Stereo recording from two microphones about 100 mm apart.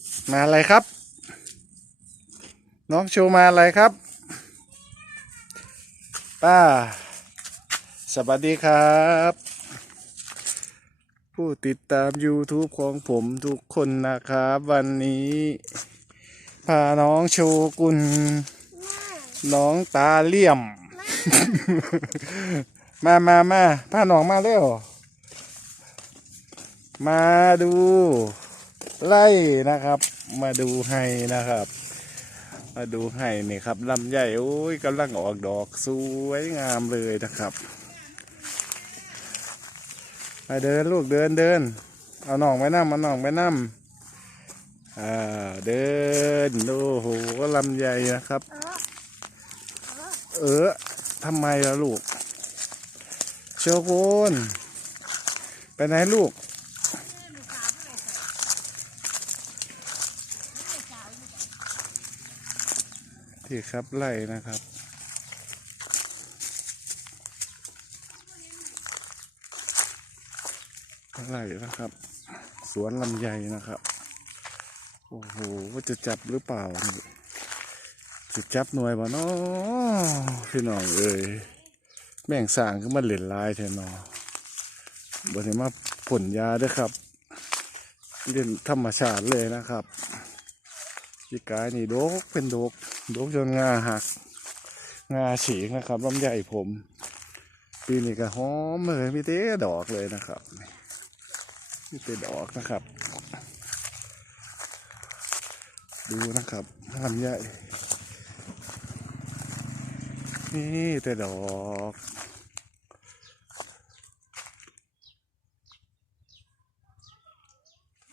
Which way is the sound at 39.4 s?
30° left (ahead or behind).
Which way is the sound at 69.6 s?
30° left (ahead or behind).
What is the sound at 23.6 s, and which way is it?
Speech, 5° left (ahead or behind).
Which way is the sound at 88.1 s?
20° left (ahead or behind).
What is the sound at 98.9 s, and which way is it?
Speech, 25° left (ahead or behind).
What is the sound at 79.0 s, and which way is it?
Speech, 10° left (ahead or behind).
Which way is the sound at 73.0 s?
5° left (ahead or behind).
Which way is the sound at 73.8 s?
25° left (ahead or behind).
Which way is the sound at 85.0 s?
15° left (ahead or behind).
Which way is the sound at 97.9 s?
25° left (ahead or behind).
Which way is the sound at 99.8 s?
15° left (ahead or behind).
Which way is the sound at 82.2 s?
10° left (ahead or behind).